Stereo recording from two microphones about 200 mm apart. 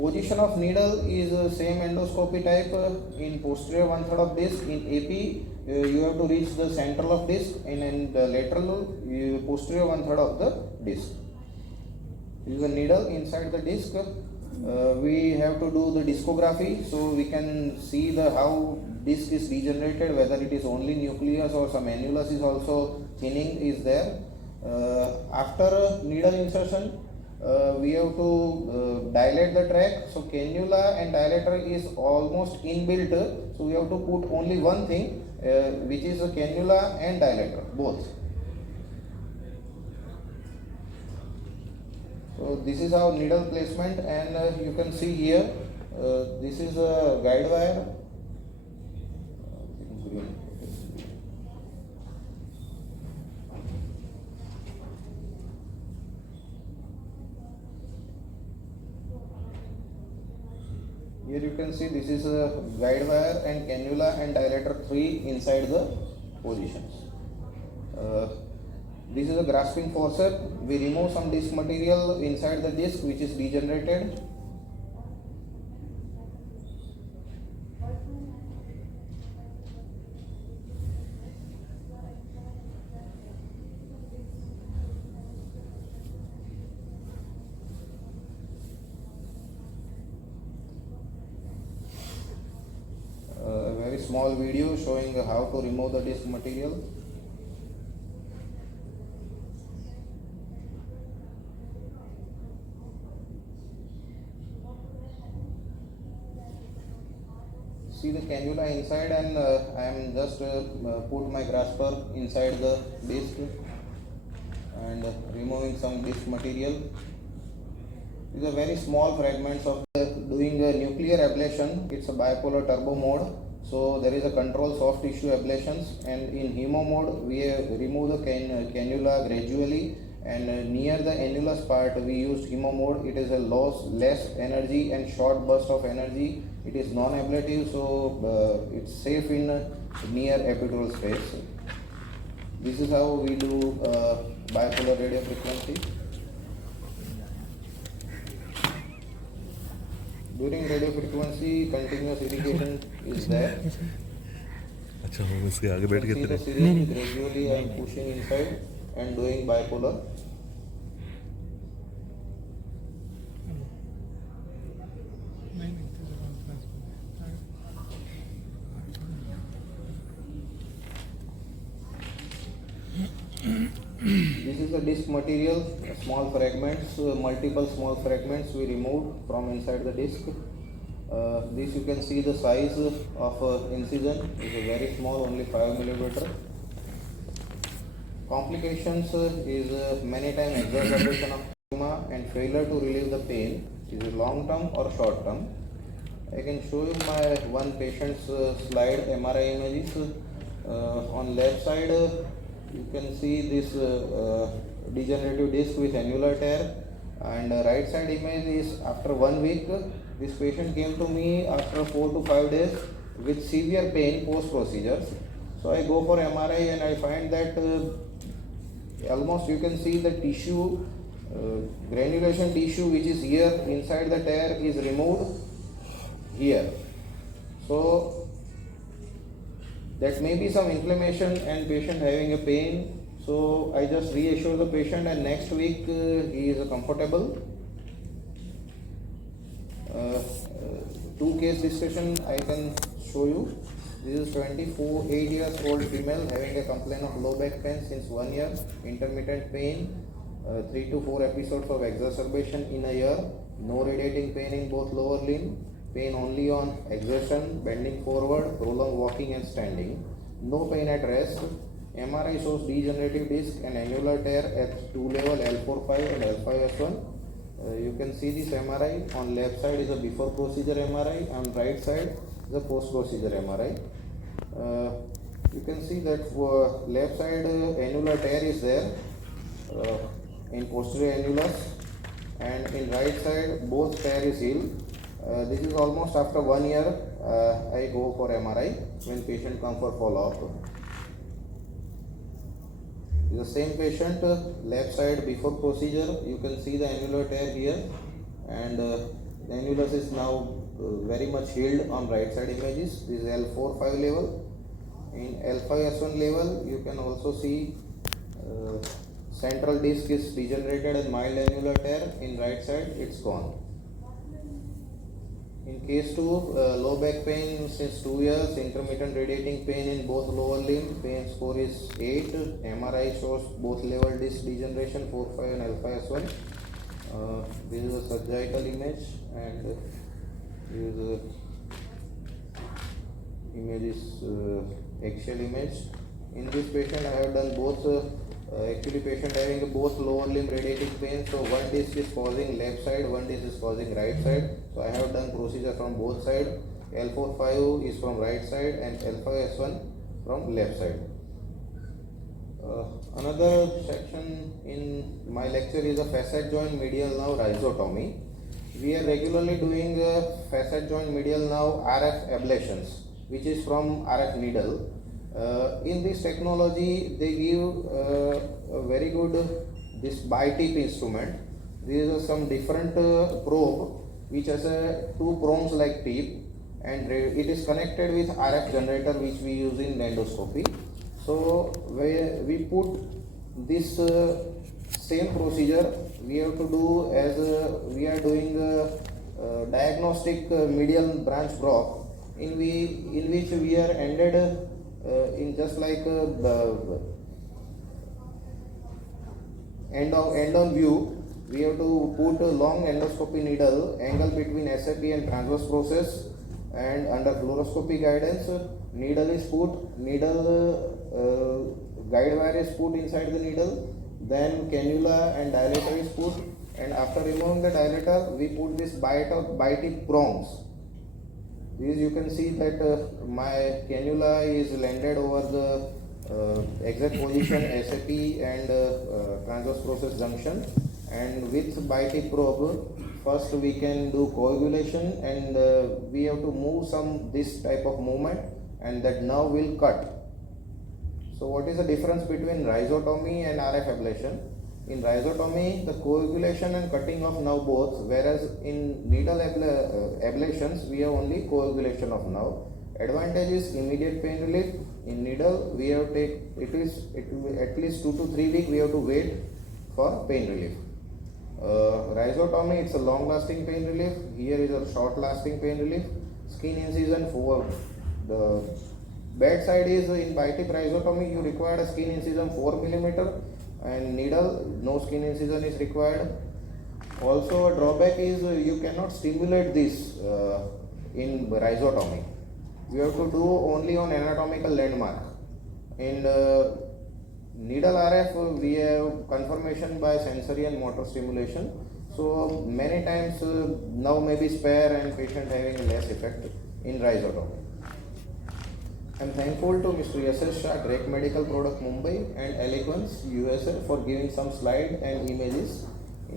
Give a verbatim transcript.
Position of needle is uh, same endoscopy type uh, in posterior one third of disc. In A P uh, you have to reach the central of disc, and in the lateral uh, posterior one third of the disc. This is a needle inside the disc. Uh, we have to do the discography, so we can see the how disc is regenerated, whether it is only nucleus or some annulus is also thinning is there. Uh, after needle insertion, uh, we have to uh, dilate the tract. So cannula and dilator is almost inbuilt, so we have to put only one thing, uh, which is a cannula and dilator both. So this is our needle placement, and uh, you can see here uh, this is a guide wire. Here you can see this is a guide wire and cannula and dilator three inside the positions. Uh, this is a grasping forceps. We remove some disc material inside the disc which is degenerated. A very small video showing how to remove the disc material. See the cannula inside, and uh, I am just uh, uh, put my grasper inside the disc and uh, removing some disc material. These are very small fragments of uh, doing a nuclear ablation. It's a bipolar turbo mode, so there is a control soft tissue ablations, and in hemo mode we uh, remove the can cannula gradually, and uh, near the annulus part we used hemo mode. It is a loss, less energy and short burst of energy. It is non-ablative, so uh, it's safe in uh, near epidural space. This is how we do uh, bipolar radio frequency. During radio frequency, continuous irrigation is there. अच्छा हम इसके आगे बैठ के तेरे gradually I am pushing inside and doing bipolar. This is the disc material, small fragments, uh, multiple small fragments we removed from inside the disc. Uh, this you can see the size of uh, incision is a very small, only five millimeter. Complications uh, is uh, many times exacerbation of trauma and failure to relieve the pain. Is it long term or short term? I can show you my one patient's uh, slide M R I images. Uh, on left side, uh, you can see this uh, uh, degenerative disc with annular tear, and uh, right side image is after one week. This patient came to me after four to five days with severe pain post procedures. So I go for M R I and I find that uh, almost you can see the tissue, uh, granulation tissue which is here inside the tear is removed here. So that may be some inflammation and patient having a pain. So I just reassure the patient, and next week uh, he is comfortable. Uh, uh, two case discussion I can show you. This is twenty-four, eight years old female having a complaint of low back pain since one year, intermittent pain, uh, three to four episodes of exacerbation in a year, no radiating pain in both lower limb, pain only on exertion, bending forward, prolonged walking and standing, no pain at rest. M R I shows degenerative disc and annular tear at two level L four five and L five S one. Uh, you can see this M R I. On left side is a before procedure M R I, on right side is a post procedure M R I. Uh, you can see that uh, left side uh, annular tear is there uh, in posterior annulus, and in right side both tear is healed. Uh, this is almost after one year uh, I go for M R I when patient come for follow-up. The same patient, uh, left side before procedure, you can see the annular tear here, and uh, the annulus is now uh, very much healed on right side images. This is L four five level. In L five S one level, you can also see uh, central disc is degenerated and mild annular tear. In right side, it's gone. In case two, uh, low back pain since two years, intermittent radiating pain in both lower limb, pain score is eight, M R I shows both level disc degeneration four five and L five S one. Uh, this is a sagittal image, and uh, this is a image is uh, axial image. In this patient, I have done both. Uh, uh, actually, patient having both lower limb radiating pain. So one disc is causing left side, one disc is causing right side. So I have done procedure from both sides. L four five is from right side and L five S one from left side. Uh, another section in my lecture is a facet joint medial nerve rhizotomy. We are regularly doing uh, facet joint medial nerve R F ablations, which is from R F needle. Uh, in this technology, they give uh, a very good uh, this bi-tip instrument. These are some different uh, probe which has a two prongs like tip, and it is connected with R F generator which we use in endoscopy. So we, we put this uh, same procedure we have to do as uh, we are doing uh, uh, diagnostic uh, medial branch block, in we in which we are ended uh, in just like uh, the end of end on view. We have to put a long endoscopy needle angle between S A P and transverse process, and under fluoroscopy guidance, needle is put, needle uh, guide wire is put inside the needle, then cannula and dilator is put, and after removing the dilator, we put this bi-tip prongs. This you can see that uh, my cannula is landed over the uh, exact position S A P and uh, uh, transverse process junction. And with bi-tip probe, first we can do coagulation, and uh, we have to move some this type of movement, and that nerve will cut. So what is the difference between rhizotomy and R F ablation? In rhizotomy, the coagulation and cutting of nerve both, whereas in needle abla uh, ablations, we have only coagulation of nerve. Advantage is immediate pain relief. In needle, we have to take it is it will at least two to three weeks we have to wait for pain relief. Uh, rhizotomy, it's a long lasting pain relief. Here is a short lasting pain relief. Skin incision for the bedside is in bi-tip rhizotomy, you require a skin incision four millimeter, and needle no skin incision is required. Also a drawback is uh, you cannot stimulate this uh, in rhizotomy. You have to do only on anatomical landmark. In uh, needle R F, we have confirmation by sensory and motor stimulation. So many times uh, now may be spare and patient having less effect in rhizotomy. I am thankful to Mister S S Shah, Drake Medical Product Mumbai, and Eloquence U S A for giving some slide and images.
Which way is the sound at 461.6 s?
45° left (ahead or behind).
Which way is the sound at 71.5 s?
35° left (ahead or behind).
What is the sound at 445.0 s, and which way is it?
A man's voice, 45° left (ahead or behind).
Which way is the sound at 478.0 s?
45° left (ahead or behind).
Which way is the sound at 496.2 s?
40° left (ahead or behind).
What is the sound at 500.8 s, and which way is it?
A man's voice, 45° left (ahead or behind).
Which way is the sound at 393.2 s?
45° left (ahead or behind).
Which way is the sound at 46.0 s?
35° left (ahead or behind).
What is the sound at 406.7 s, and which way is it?
A man's voice, 45° left (ahead or behind).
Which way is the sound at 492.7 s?
45° left (ahead or behind).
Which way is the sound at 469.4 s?
45° left (ahead or behind).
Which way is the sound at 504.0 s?
45° left (ahead or behind).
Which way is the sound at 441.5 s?
45° left (ahead or behind).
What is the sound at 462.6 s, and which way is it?
A man's voice, 45° left (ahead or behind).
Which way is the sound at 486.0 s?
45° left (ahead or behind).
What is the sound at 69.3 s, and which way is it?
Speech, 35° left (ahead or behind).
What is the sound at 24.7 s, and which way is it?
A man's voice, 35° left (ahead or behind).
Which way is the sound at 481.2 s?
45° left (ahead or behind).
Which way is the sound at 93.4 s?
30° left (ahead or behind).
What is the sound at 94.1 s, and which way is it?
A man's voice, 30° left (ahead or behind).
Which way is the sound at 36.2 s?
35° left (ahead or behind).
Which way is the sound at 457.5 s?
45° left (ahead or behind).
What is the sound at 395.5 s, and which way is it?
A man's voice, 45° left (ahead or behind).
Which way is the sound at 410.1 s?
45° left (ahead or behind).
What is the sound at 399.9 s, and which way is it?
A man's voice, 45° left (ahead or behind).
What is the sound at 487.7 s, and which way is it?
A man's voice, 45° left (ahead or behind).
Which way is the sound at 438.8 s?
45° left (ahead or behind).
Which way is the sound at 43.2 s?
30° left (ahead or behind).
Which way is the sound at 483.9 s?
45° left (ahead or behind).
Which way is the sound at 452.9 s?
45° left (ahead or behind).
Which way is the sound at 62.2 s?
35° left (ahead or behind).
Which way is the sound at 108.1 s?
30° left (ahead or behind).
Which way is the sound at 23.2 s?
50° left (ahead or behind).